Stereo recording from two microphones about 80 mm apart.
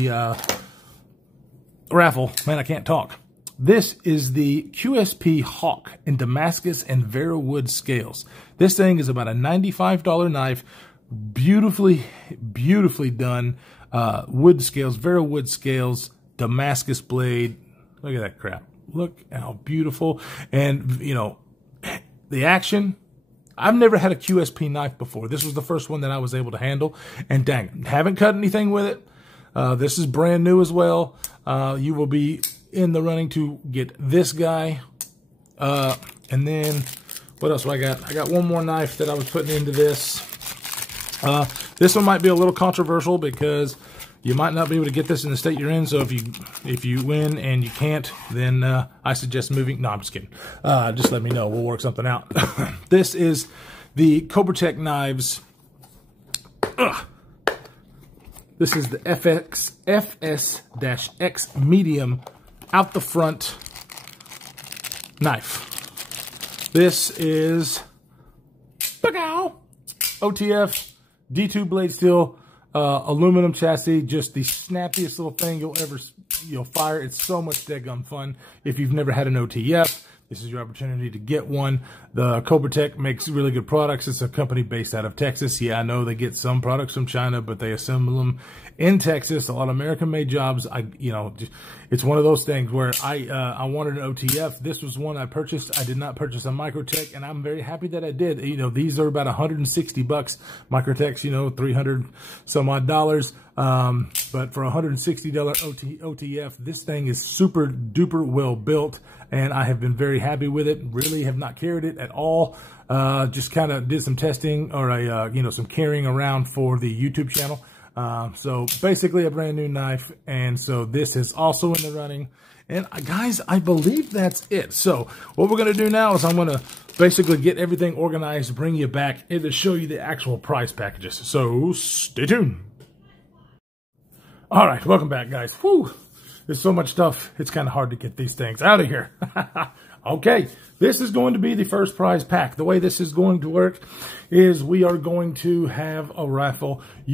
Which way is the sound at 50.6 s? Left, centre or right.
Right.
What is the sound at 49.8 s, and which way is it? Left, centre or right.
Speech, centre.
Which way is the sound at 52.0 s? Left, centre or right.
Right.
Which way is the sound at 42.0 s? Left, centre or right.
Centre.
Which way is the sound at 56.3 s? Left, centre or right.
Centre.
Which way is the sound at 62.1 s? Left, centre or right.
Centre.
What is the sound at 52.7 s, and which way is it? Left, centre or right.
Speech, centre.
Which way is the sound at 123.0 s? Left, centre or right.
Centre.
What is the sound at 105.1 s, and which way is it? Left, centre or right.
Speech, right.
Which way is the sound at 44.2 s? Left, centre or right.
Centre.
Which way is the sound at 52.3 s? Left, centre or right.
Centre.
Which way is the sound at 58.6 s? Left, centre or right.
Right.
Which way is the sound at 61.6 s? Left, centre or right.
Centre.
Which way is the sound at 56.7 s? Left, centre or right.
Centre.